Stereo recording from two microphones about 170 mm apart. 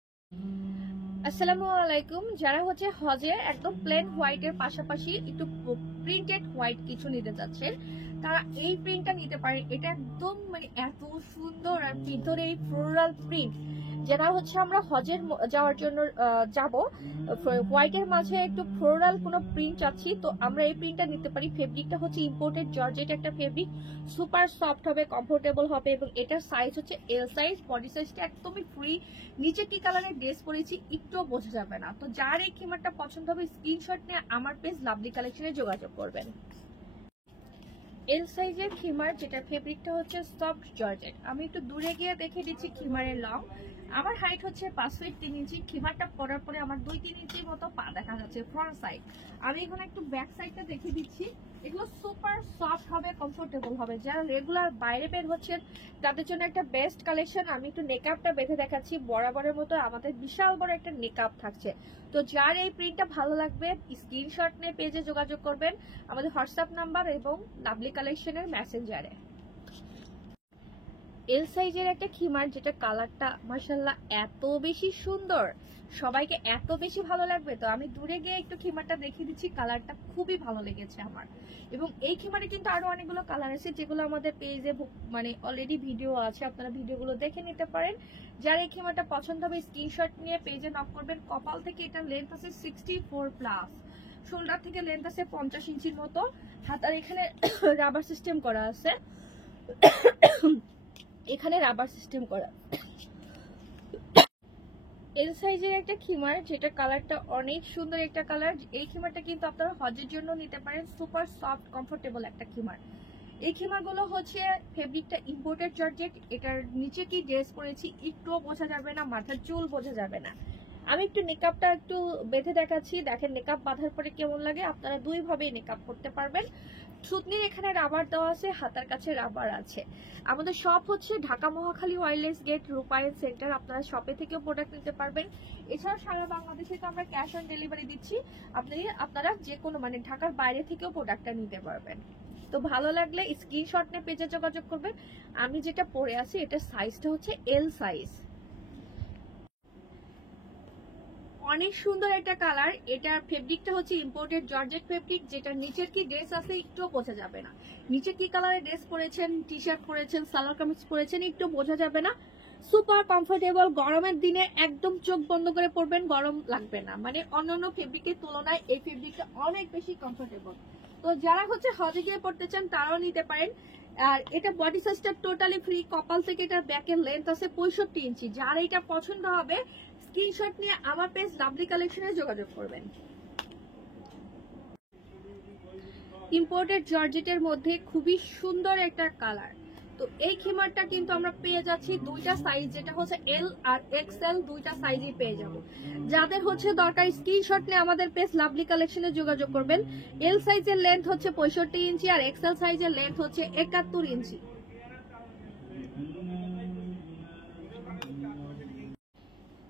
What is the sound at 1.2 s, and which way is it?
A woman's voice, 25° right (ahead or behind).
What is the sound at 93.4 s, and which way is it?
A woman's voice, 15° right (ahead or behind).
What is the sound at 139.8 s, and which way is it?
A woman's voice, 20° right (ahead or behind).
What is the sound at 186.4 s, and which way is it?
A woman's voice, 25° right (ahead or behind).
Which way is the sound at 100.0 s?
20° right (ahead or behind).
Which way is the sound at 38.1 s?
25° right (ahead or behind).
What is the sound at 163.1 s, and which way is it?
A woman's voice, 25° right (ahead or behind).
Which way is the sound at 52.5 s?
20° right (ahead or behind).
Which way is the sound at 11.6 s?
20° right (ahead or behind).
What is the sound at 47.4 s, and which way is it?
A woman's voice, 20° right (ahead or behind).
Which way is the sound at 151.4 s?
20° right (ahead or behind).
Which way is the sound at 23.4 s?
25° right (ahead or behind).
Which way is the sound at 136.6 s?
10° right (ahead or behind).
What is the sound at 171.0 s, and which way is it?
A woman's voice, 20° right (ahead or behind).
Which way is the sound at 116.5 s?
20° right (ahead or behind).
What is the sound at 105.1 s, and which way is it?
A woman's voice, 25° right (ahead or behind).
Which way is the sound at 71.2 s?
25° right (ahead or behind).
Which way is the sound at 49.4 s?
15° right (ahead or behind).